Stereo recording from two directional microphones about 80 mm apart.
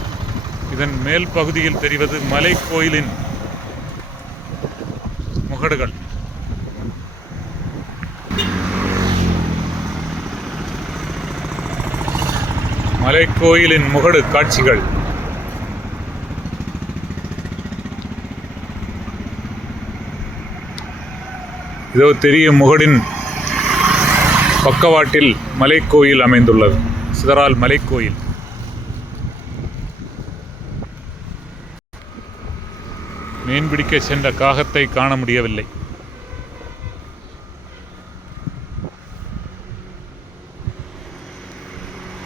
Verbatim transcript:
இதன் மேல் பகுதியில் தெரிவது மலை கோயிலின் முகடுகள். மலை கோயிலின் முகடு காட்சிகள். இதோ தெரியும் முகடின் பக்கவாட்டில் மலைக்கோயில் அமைந்துள்ளது. சிதறால் மலைக்கோயில். மீன்பிடிக்க சென்ற காகத்தை காண முடியவில்லை.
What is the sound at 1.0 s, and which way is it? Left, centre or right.
Speech, right.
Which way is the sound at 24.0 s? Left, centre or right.
Right.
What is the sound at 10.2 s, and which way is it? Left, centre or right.
Vehicle, centre.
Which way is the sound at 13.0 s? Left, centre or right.
Centre.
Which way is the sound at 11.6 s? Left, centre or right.
Centre.